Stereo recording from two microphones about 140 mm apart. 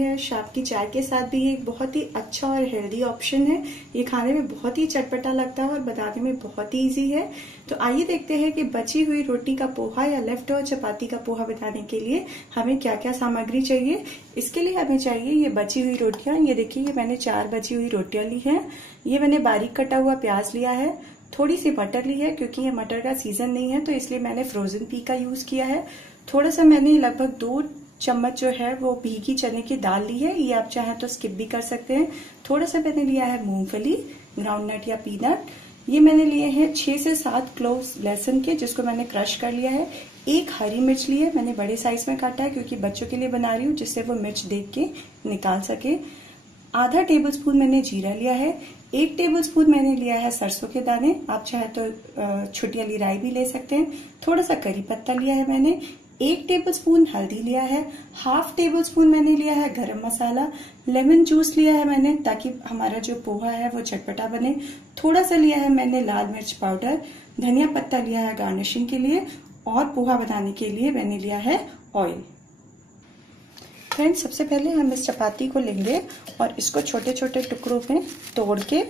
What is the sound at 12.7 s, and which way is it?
A woman's voice, 55° right (ahead or behind).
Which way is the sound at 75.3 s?
30° right (ahead or behind).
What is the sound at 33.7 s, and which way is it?
A woman's voice, 50° right (ahead or behind).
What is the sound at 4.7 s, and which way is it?
A woman's voice, 60° right (ahead or behind).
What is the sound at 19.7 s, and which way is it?
Speech, 65° right (ahead or behind).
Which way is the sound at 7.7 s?
55° right (ahead or behind).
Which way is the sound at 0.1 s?
55° right (ahead or behind).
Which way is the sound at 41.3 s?
45° right (ahead or behind).